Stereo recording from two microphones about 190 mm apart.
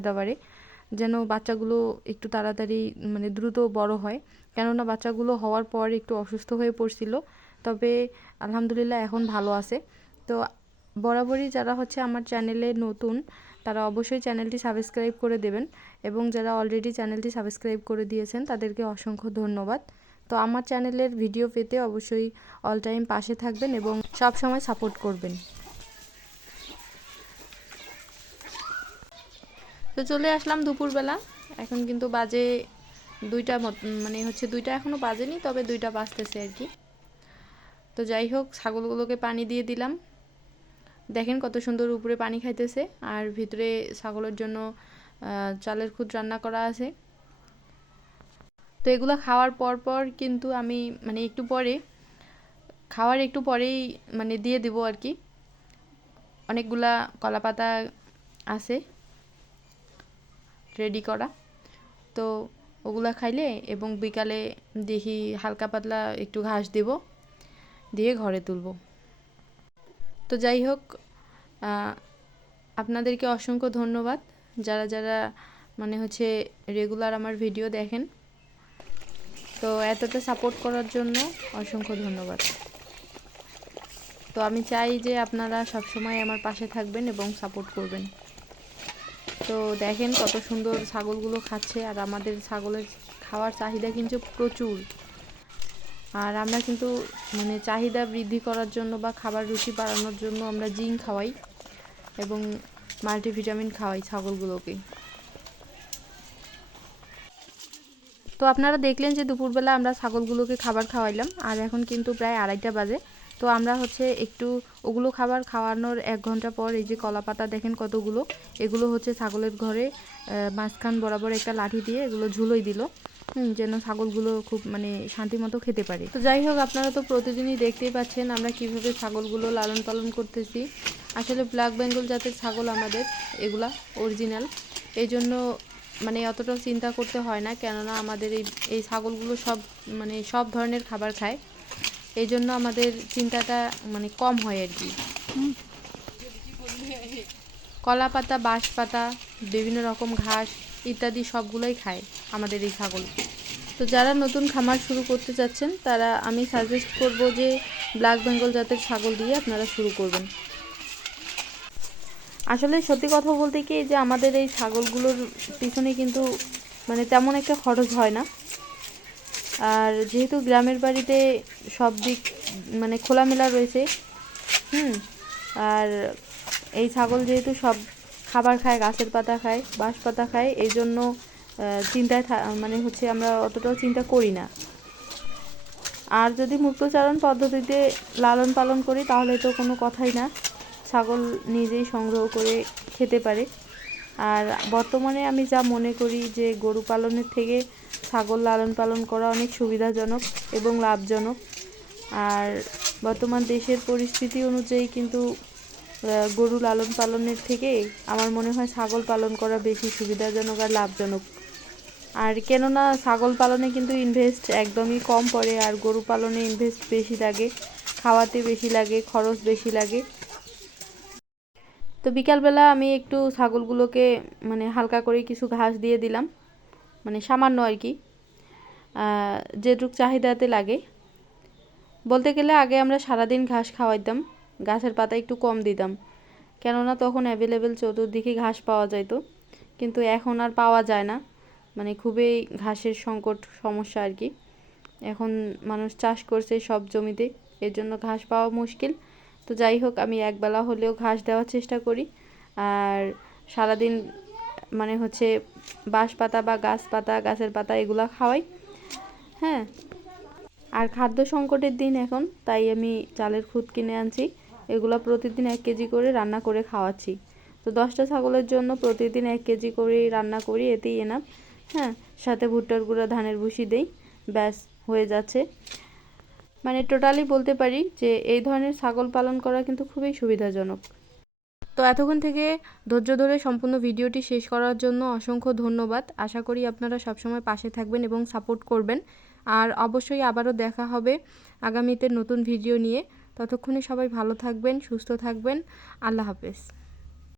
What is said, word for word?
দাবারে, যেন বাচ্চাগুলো একটু তাড়াতাড়ি মানে দ্রুত বড় হয়, কেননা বাচ্চাগুলো হওয়ার পর একটু অসুস্থ হয়ে পড়ছিল, তবে আলহামদুলিল্লাহ এখন ভালো আছে। তো বরাবরই যারা হচ্ছে আমার চ্যানেলে নতুন তারা অবশ্যই চ্যানেলটি সাবস্ক্রাইব করে দেবেন, এবং যারা অলরেডি চ্যানেলটি সাবস্ক্রাইব করে দিয়েছেন তাদেরকে অসংখ্য ধন্যবাদ। তো আমার চ্যানেলের ভিডিও পেতে অবশ্যই অল টাইম পাশে থাকবেন এবং সব সময় সাপোর্ট করবেন। তো চলে আসলাম দুপুরবেলা, এখন কিন্তু বাজে দুইটা মানে হচ্ছে দুইটা এখনও বাজেনি, তবে দুইটা বাজতেছে আর কি। তো যাই হোক, ছাগলগুলোকে পানি দিয়ে দিলাম, দেখেন কত সুন্দর উপরে পানি খাইতেছে, আর ভিতরে ছাগলের জন্য চালের খুদ রান্না করা আছে। তো এগুলো খাওয়ার পর পর কিন্তু আমি মানে একটু পরে খাওয়ার একটু পরেই মানে দিয়ে দিব আর কি। অনেকগুলা কলা পাতা আছে রেডি করা, তো ওগুলা খাইলে এবং বিকালে দেখি হালকা পাতলা একটু ঘাস দেব, দিয়ে ঘরে তুলব। তো যাই হোক, আপনাদেরকে অসংখ্য ধন্যবাদ যারা যারা মানে হচ্ছে রেগুলার আমার ভিডিও দেখেন। তো এতটা সাপোর্ট করার জন্য অসংখ্য ধন্যবাদ। তো আমি চাই যে আপনারা সব সময় আমার পাশে থাকবেন এবং সাপোর্ট করবেন। তো দেখেন কত সুন্দর ছাগলগুলো খাচ্ছে, আর আমাদের ছাগলের খাওয়ার চাহিদা কিন্তু প্রচুর, আর আমরা কিন্তু মানে চাহিদা বৃদ্ধি করার জন্য বা খাবার রুচি বাড়ানোর জন্য আমরা জিঙ্ক খাওয়াই এবং মাল্টিভিটামিন খাওয়াই ছাগলগুলোকে। তো আপনারা দেখলেন যে দুপুরবেলা আমরা ছাগলগুলোকে খাবার খাওয়াইলাম, আর এখন কিন্তু প্রায় আড়াইটা বাজে। তো আমরা হচ্ছে একটু ওগুলো খাবার খাওয়ানোর এক ঘন্টা পর এই যে কলা পাতা দেখেন কতগুলো, এগুলো হচ্ছে ছাগলের ঘরে মাঝখান বরাবর একটা লাঠি দিয়ে এগুলো ঝুলোই দিল, যেন ছাগলগুলো খুব মানে শান্তি মতো খেতে পারে। তো যাই হোক, আপনারা তো প্রতিদিনই দেখতেই পাচ্ছেন আমরা কিভাবে ছাগলগুলো লালন পালন করতেছি। আসলে ব্ল্যাক বেঙ্গল জাতের ছাগল আমাদের এগুলা অরিজিনাল, এই জন্য মানে অতটা চিন্তা করতে হয় না, কেননা আমাদের এই এই ছাগলগুলো সব মানে সব ধরনের খাবার খায়, এই জন্য আমাদের চিন্তাটা মানে কম হয় আর কি। কলা পাতা, বাঁশ পাতা, বিভিন্ন রকম ঘাস ইত্যাদি সবগুলোই খায় আমাদের এই ছাগল। তো যারা নতুন খামার শুরু করতে চাচ্ছেন তারা আমি সাজেস্ট করব যে ব্ল্যাক বেঙ্গল জাতের ছাগল দিয়ে আপনারা শুরু করবেন। আসলে সত্যি কথা বলতে কি যে আমাদের এই ছাগলগুলোর পিছনে কিন্তু মানে তেমন একটা খরচ হয় না, আর যেহেতু গ্রামের বাড়িতে সব দিক মানে খোলামেলা রয়েছে, হুম আর এই ছাগল যেহেতু সব খাবার খায়, গাছের পাতা খায়, বাঁশ পাতা খায়, এই জন্য চিন্তায় মানে হচ্ছে আমরা অতটাও চিন্তা করি না। আর যদি মুক্তচারণ পদ্ধতিতে লালন পালন করি তাহলে তো কোনো কথাই না, ছাগল নিজেই সংগ্রহ করে খেতে পারে। আর বর্তমানে আমি যা মনে করি যে গরু পালনের থেকে ছাগল লালন পালন করা অনেক সুবিধাজনক এবং লাভজনক। আর বর্তমান দেশের পরিস্থিতি অনুযায়ী কিন্তু গরু লালন পালনের থেকে আমার মনে হয় ছাগল পালন করা বেশি সুবিধাজনক আর লাভজনক। আর কেননা ছাগল পালনে কিন্তু ইনভেস্ট একদমই কম পড়ে, আর গরু পালনে ইনভেস্ট বেশি লাগে, খাওয়াতে বেশি লাগে, খরচ বেশি লাগে। তো বিকালবেলা আমি একটু ছাগলগুলোকে মানে হালকা করে কিছু ঘাস দিয়ে দিলাম, মানে সামান্য আর কি, যেটুক চাহিদাতে লাগে। বলতে গেলে আগে আমরা সারাদিন ঘাস খাওয়াইতাম, গাছের পাতা একটু কম দিতাম, কেননা তখন অ্যাভেলেবেল চতুর্দিকে ঘাস পাওয়া যাইতো, কিন্তু এখন আর পাওয়া যায় না, মানে খুবই ঘাসের সংকট সমস্যা আর কি। এখন মানুষ চাষ করছে সব জমিতে, এর জন্য ঘাস পাওয়া মুশকিল। তো যাই হোক, আমি একবেলা হলেও ঘাস দেওয়ার চেষ্টা করি, আর সারাদিন মানে হচ্ছে বাঁশ পাতা বা গাছ পাতা, গাছের পাতা এগুলা খাওয়াই। হ্যাঁ, আর খাদ্য সংকটের দিন এখন, তাই আমি চালের খুদ কিনে আনছি, এগুলো প্রতিদিন এক কেজি করে রান্না করে খাওয়াচ্ছি। তো দশটা ছাগলের জন্য প্রতিদিন এক কেজি করে রান্না করি, এতেই এনাফ। হ্যাঁ, সাথে ভুট্টার গুঁড়া, ধানের ভুসি দেই, ব্যাস হয়ে যাচ্ছে। মানে টোটালি বলতে পারি যে এই ধরনের ছাগল পালন করা কিন্তু খুবই সুবিধাজনক। তো এতক্ষণ থেকে ধৈর্য ধরে সম্পূর্ণ ভিডিওটি শেষ করার জন্য অসংখ্য ধন্যবাদ। আশা করি আপনারা সবসময় পাশে থাকবেন এবং সাপোর্ট করবেন। আর অবশ্যই আবারও দেখা হবে আগামীতে নতুন ভিডিও নিয়ে। ততক্ষণে সবাই ভালো থাকবেন, সুস্থ থাকবেন। আল্লাহ হাফেজ।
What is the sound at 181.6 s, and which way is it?
Speech, 5° right (ahead or behind).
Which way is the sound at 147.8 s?
5° right (ahead or behind).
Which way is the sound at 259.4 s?
5° right (ahead or behind).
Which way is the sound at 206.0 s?
Centre (ahead or behind).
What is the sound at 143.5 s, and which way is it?
Speech, 5° right (ahead or behind).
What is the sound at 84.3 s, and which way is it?
Speech, 5° right (ahead or behind).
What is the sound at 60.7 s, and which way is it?
A woman's voice, 5° right (ahead or behind).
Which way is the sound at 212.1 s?
Centre (ahead or behind).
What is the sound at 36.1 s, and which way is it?
Speech, 15° left (ahead or behind).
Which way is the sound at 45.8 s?
Centre (ahead or behind).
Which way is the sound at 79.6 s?
5° right (ahead or behind).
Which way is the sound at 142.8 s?
15° left (ahead or behind).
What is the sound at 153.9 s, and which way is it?
Speech, 5° right (ahead or behind).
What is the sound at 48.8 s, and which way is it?
A woman's voice, 5° right (ahead or behind).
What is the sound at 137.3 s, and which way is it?
Speech, 5° right (ahead or behind).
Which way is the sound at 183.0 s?
5° right (ahead or behind).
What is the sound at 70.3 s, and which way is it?
Speech, centre (ahead or behind).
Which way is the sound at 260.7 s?
5° right (ahead or behind).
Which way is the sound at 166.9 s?
Centre (ahead or behind).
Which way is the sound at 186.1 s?
5° right (ahead or behind).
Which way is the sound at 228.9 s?
Centre (ahead or behind).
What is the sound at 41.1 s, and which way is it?
Speech, 5° right (ahead or behind).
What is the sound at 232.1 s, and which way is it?
Speech, centre (ahead or behind).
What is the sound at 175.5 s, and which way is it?
Speech, 5° right (ahead or behind).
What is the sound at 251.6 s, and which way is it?
A child's voice, centre (ahead or behind).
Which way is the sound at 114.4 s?
5° right (ahead or behind).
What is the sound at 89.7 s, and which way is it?
Speech, 5° right (ahead or behind).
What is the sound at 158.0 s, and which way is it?
Speech, 5° right (ahead or behind).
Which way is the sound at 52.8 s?
5° right (ahead or behind).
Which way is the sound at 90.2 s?
5° left (ahead or behind).